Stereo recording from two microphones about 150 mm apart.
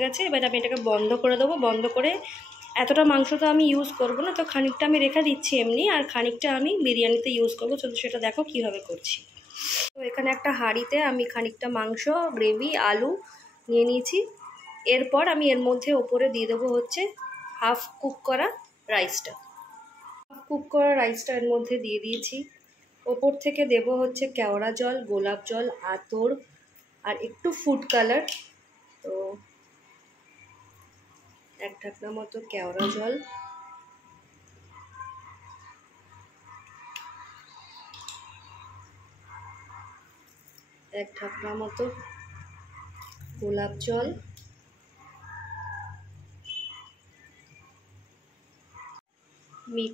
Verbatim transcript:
ঠিক আছে, এবার আমি এটাকে বন্ধ করে দেবো। বন্ধ করে এতটা মাংস তো আমি ইউজ করব না, তো খানিকটা আমি রেখে দিচ্ছি এমনি, আর খানিকটা আমি বিরিয়ানিতে ইউজ করবো। তো সেটা দেখো কীভাবে করছি। তো এখানে একটা হাঁড়িতে আমি খানিকটা মাংস, গ্রেভি, আলু নিয়ে নিয়েছি। এরপর আমি এর মধ্যে ওপরে দিয়ে দেবো হচ্ছে হাফ কুক করা রাইসটা। হাফ কুক করা রাইসটা এর মধ্যে দিয়ে দিয়েছি। ওপর থেকে দেব হচ্ছে কেওড়া জল, গোলাপ জল, আতর আর একটু ফুড কালার। তো এক ঢাকনা মতো কেওড়া জল, এক ঢাকনা মতো গোলাপ জল, মিট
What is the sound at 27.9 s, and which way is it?
Speech, 20° right (ahead or behind).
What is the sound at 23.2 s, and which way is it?
Speech, 15° right (ahead or behind).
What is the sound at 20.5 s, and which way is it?
Speech, 15° right (ahead or behind).